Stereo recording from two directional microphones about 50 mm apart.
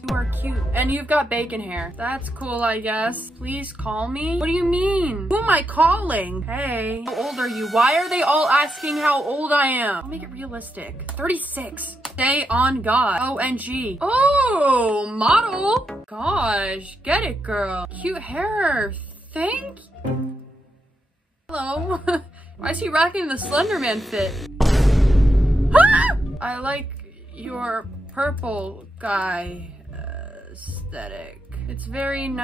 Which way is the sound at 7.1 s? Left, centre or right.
Centre.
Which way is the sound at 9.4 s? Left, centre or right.
Right.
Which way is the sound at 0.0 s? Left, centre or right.
Centre.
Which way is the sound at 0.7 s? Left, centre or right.
Right.